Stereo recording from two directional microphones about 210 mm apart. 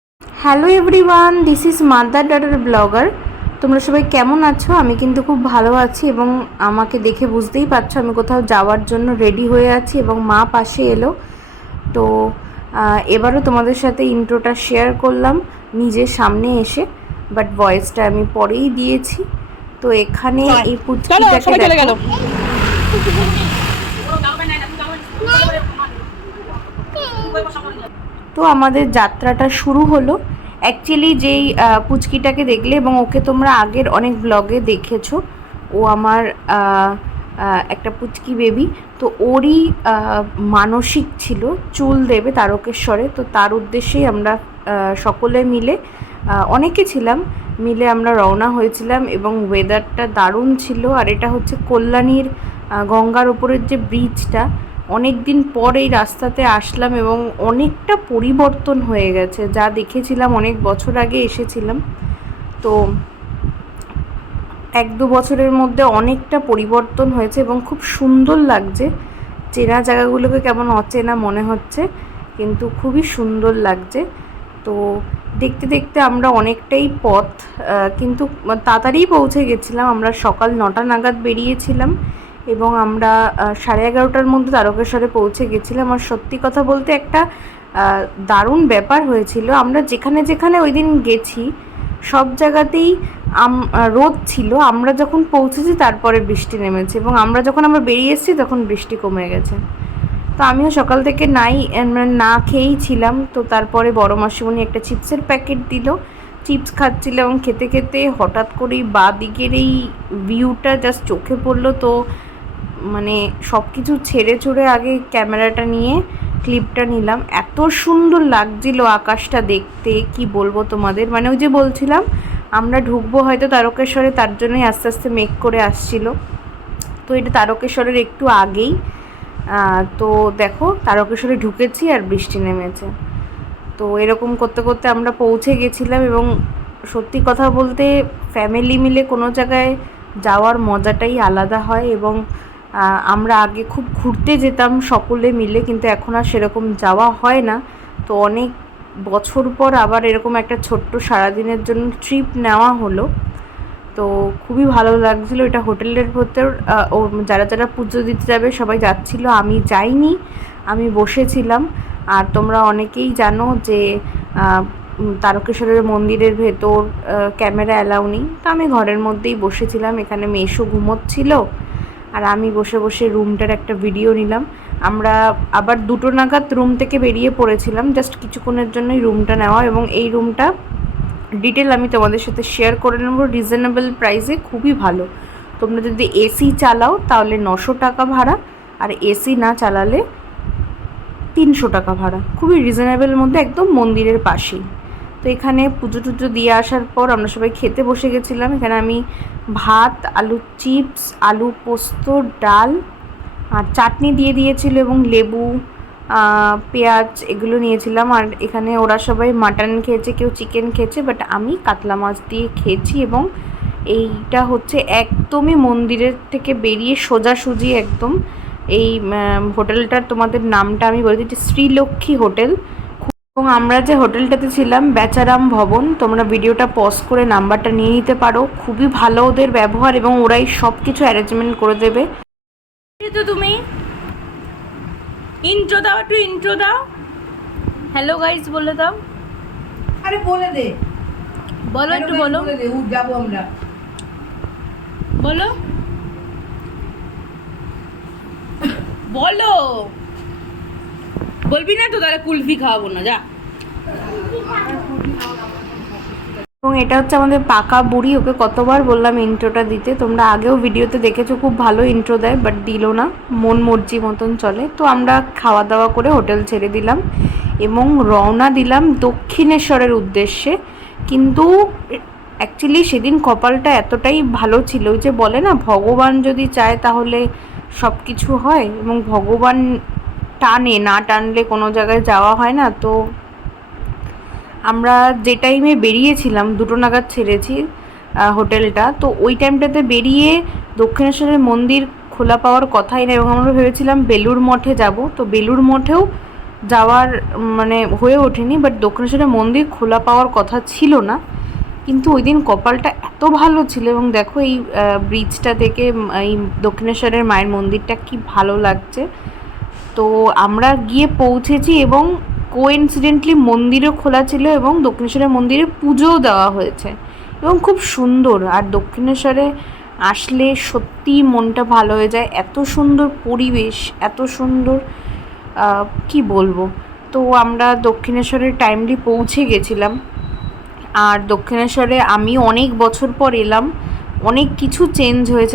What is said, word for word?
Hello everyone, this is mother daughter blogger. তোমরা সবাই কেমন আছো? আমি কিন্তু খুব ভালো আছি এবং আমাকে দেখে বুঝতেই পারছো আমি কোথাও যাওয়ার জন্য রেডি হয়ে আছি এবং মা পাশে এলো। তো এবারও তোমাদের সাথে ইন্ট্রোটা শেয়ার করলাম নিজের সামনে এসে, বাট ভয়েসটা আমি পরেই দিয়েছি। তো এখানে এই পুচকিটাকে দেখো, তো আমাদের যাত্রাটা শুরু হলো। অ্যাকচুয়ালি যেই পুচকিটাকে দেখলে এবং ওকে তোমরা আগের অনেক ব্লগে দেখেছো, ও আমার একটা পুচকি বেবি। তো ওরই মানসিক ছিল চুল দেবে তারকেশ্বরে। তো তার উদ্দেশ্যেই আমরা সকলে মিলে, অনেকে ছিলাম মিলে আমরা রওনা হয়েছিলাম এবং ওয়েদারটা দারুণ ছিল। আর এটা হচ্ছে কল্যাণীর গঙ্গার ওপরের যে ব্রিজটা, অনেক দিন পর এই রাস্তাতে আসলাম এবং অনেকটা পরিবর্তন হয়ে গেছে। যা দেখেছিলাম অনেক বছর আগে এসেছিলাম, তো এক দু বছরের মধ্যে অনেকটা পরিবর্তন হয়েছে এবং খুব সুন্দর লাগছে। চেনা জায়গাগুলোকে কেমন অচেনা মনে হচ্ছে, কিন্তু খুবই সুন্দর লাগছে। তো দেখতে দেখতে আমরা অনেকটাই পথ কিন্তু তাড়াতাড়ি পৌঁছে গেছিলাম। আমরা সকাল নটা নাগাদ বেরিয়েছিলাম এবং আমরা সাড়ে এগারোটার মধ্যে তারকেশ্বরে পৌঁছে গেছিলাম। আর সত্যি কথা বলতে একটা দারুণ ব্যাপার হয়েছিল। আমরা যেখানে যেখানে ওই দিন গেছি সব জায়গাতেই রোদ ছিল। আমরা যখন পৌঁছেছি তারপরে বৃষ্টি নেমেছে এবং আমরা যখন আমরা বেরিয়ে এসেছি তখন বৃষ্টি কমে গেছে। তো আমিও সকাল থেকে নাই না খেয়েই ছিলাম। তো তারপরে বড় মাসিমণি একটা চিপসের প্যাকেট দিল, চিপস খাচ্ছিল এবং খেতে খেতে হঠাৎ করেই বাঁ দিকের এই ভিউটা জাস্ট চোখে পড়লো। তো মানে সব কিছু ছেড়ে ছুড়ে আগে ক্যামেরাটা নিয়ে ক্লিপটা নিলাম। এত সুন্দর লাগছিল আকাশটা দেখতে, কি বলবো তোমাদের। মানে ওই যে বলছিলাম আমরা ঢুকবো হয়তো তারকেশ্বরে, তার জন্যই আস্তে আস্তে মেক করে আসছিল। তো এটা তারকেশ্বরের একটু আগেই। তো দেখো তারকেশ্বরে ঢুকেছি আর বৃষ্টি নেমেছে। তো এরকম করতে করতে আমরা পৌঁছে গেছিলাম এবং সত্যি কথা বলতে ফ্যামিলি মিলে কোনো জায়গায় যাওয়ার মজাটাই আলাদা হয়। এবং আমরা আগে খুব ঘুরতে যেতাম সকলে মিলে, কিন্তু এখন আর সেরকম যাওয়া হয় না। তো অনেক বছর পর আবার এরকম একটা ছোট্ট সারাদিনের জন্য ট্রিপ নেওয়া হলো। তো খুবই ভালো লাগছিলো। এটা হোটেলের ভেতর ও যারা যারা পুজো দিতে যাবে সবাই যাচ্ছিলো, আমি যাইনি, আমি বসেছিলাম। আর তোমরা অনেকেই জানো যে তারকেশ্বরের মন্দিরের ভেতর ক্যামেরা অ্যালাউ নেই। তো আমি ঘরের মধ্যেই বসেছিলাম। এখানে মেশো ঘুমোচ্ছিল আর আমি বসে বসে রুমটার একটা ভিডিও নিলাম। আমরা আবার দুটো নাগাদ রুম থেকে বেরিয়ে পড়েছিলাম, জাস্ট কিছুক্ষণের জন্যই রুমটা নেওয়া। এবং এই রুমটা ডিটেল আমি তোমাদের সাথে শেয়ার করে নেব রিজনেবল প্রাইসে, খুবই ভালো। তোমরা যদি এসি চালাও তাহলে নশো টাকা ভাড়া, আর এসি না চালালে তিনশো টাকা ভাড়া, খুবই রিজনেবল মধ্যে, একদম মন্দিরের পাশেই। তো এখানে পুজো টুজো দিয়ে আসার পর আমরা সবাই খেতে বসে গেছিলাম। এখানে আমি ভাত, আলু চিপস, আলু পোস্ত, ডাল আর চাটনি দিয়ে দিয়েছিল এবং লেবু, পেঁয়াজ এগুলো নিয়েছিলাম। আর এখানে ওরা সবাই মাটন খেয়েছে, কেউ চিকেন খেয়েছে, বাট আমি কাতলা মাছ দিয়ে খেয়েছি। এবং এইটা হচ্ছে একদমই মন্দিরের থেকে বেরিয়ে সোজাসুজি একদম এই হোটেলটার, তোমাদের নামটা আমি বলে দিচ্ছি, শ্রীলক্ষ্মী হোটেল। এবং আমরা যে হোটেলটাতে ছিলাম বেচারাম ভবন, তোমরা ভিডিওটা পজ করে নাম্বারটা নিয়ে নিতে পারো। খুবই ভালো ওদের ব্যবহার এবং ওরাই সব কিছু অ্যারেঞ্জমেন্ট করে দেবে। তো তুমি ইন্ট্রো দাও, একটু ইন্ট্রো দাও, হ্যালো গাইস বলে দাও। আরে বলে দে, বলো একটু বলো, যাবো আমরা, বলো বলো। বলবি না তো তাহলে কুলফি খাওয়াবো না, যা। এবং এটা হচ্ছে আমাদের পাকা বুড়ি, ওকে কতবার বললাম ইন্ট্রোটা দিতে, তোমরা আগেও ভিডিওতে দেখেছো খুব ভালো ইন্ট্রো দেয়, বাট দিল না, মন মর্জি মতন চলে। তো আমরা খাওয়া দাওয়া করে হোটেল ছেড়ে দিলাম এবং রওনা দিলাম দক্ষিণেশ্বরের উদ্দেশ্যে। কিন্তু অ্যাকচুয়ালি সেদিন কপালটা এতটাই ভালো ছিল যে বলে না, ভগবান যদি চায় তাহলে সব কিছু হয়, এবং ভগবান টানে, না টানলে কোনো জায়গায় যাওয়া হয় না। তো আমরা যে টাইমে বেরিয়েছিলাম, দুটো নাগাদ ছেড়েছি হোটেলটা, তো ওই টাইমটাতে বেরিয়ে দক্ষিণেশ্বরের মন্দির খোলা পাওয়ার কথাই না, এবং আমরা ভেবেছিলাম বেলুড় মঠে যাব। তো বেলুড় মঠেও যাওয়ার মানে হয়ে ওঠেনি, বাট দক্ষিণেশ্বরের মন্দির খোলা পাওয়ার কথা ছিল না। কিন্তু ওই দিন কপালটা এত ভালো ছিল, এবং দেখো এই ব্রিজটা থেকে এই দক্ষিণেশ্বরের মায়ের মন্দিরটা কি ভালো লাগছে। তো আমরা গিয়ে পৌঁছেছি এবং কোইন্সিডেন্টলি মন্দিরও খোলা ছিল এবং দক্ষিণেশ্বরের মন্দিরে পুজোও দেওয়া হয়েছে এবং খুব সুন্দর। আর দক্ষিণেশ্বরে আসলে সত্যি মনটা ভালো হয়ে যায়, এত সুন্দর পরিবেশ, এত সুন্দর কি বলবো। তো আমরা দক্ষিণেশ্বরের টাইমলি পৌঁছে গেছিলাম। আর দক্ষিণেশ্বরে আমি অনেক বছর পর এলাম, অনেক কিছু চেঞ্জ হয়েছে।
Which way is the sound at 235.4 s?
20° left (ahead or behind).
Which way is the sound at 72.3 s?
10° right (ahead or behind).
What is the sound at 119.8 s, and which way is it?
A woman's voice, 10° right (ahead or behind).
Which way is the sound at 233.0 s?
15° left (ahead or behind).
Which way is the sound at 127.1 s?
10° right (ahead or behind).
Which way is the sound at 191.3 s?
10° right (ahead or behind).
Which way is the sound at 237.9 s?
20° left (ahead or behind).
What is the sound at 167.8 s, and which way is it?
A woman's voice, 10° right (ahead or behind).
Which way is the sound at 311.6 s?
5° right (ahead or behind).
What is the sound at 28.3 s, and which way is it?
A woman's voice, 5° right (ahead or behind).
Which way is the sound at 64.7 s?
10° right (ahead or behind).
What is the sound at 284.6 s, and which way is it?
A woman's voice, 10° right (ahead or behind).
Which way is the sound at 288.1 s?
5° right (ahead or behind).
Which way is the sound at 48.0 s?
5° right (ahead or behind).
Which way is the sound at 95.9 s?
5° right (ahead or behind).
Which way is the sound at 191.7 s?
10° right (ahead or behind).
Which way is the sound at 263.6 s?
5° right (ahead or behind).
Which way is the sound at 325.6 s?
5° right (ahead or behind).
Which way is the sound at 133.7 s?
10° right (ahead or behind).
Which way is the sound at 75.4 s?
10° right (ahead or behind).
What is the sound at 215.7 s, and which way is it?
Speech, 5° right (ahead or behind).